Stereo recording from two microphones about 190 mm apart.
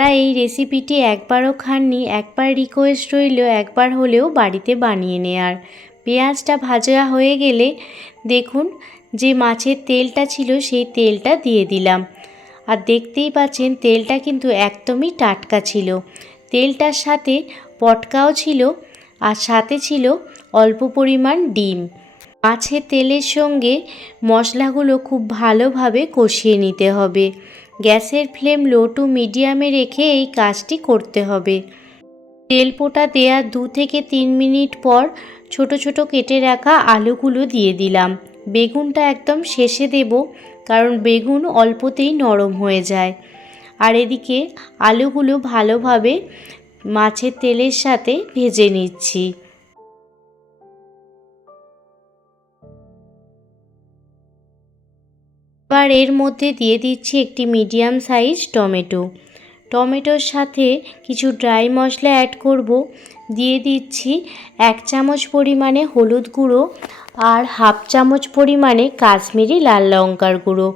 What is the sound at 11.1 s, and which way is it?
A woman's voice, centre (ahead or behind).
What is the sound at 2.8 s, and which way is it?
Speech, 45° right (ahead or behind).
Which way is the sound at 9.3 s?
Centre (ahead or behind).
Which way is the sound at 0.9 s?
Centre (ahead or behind).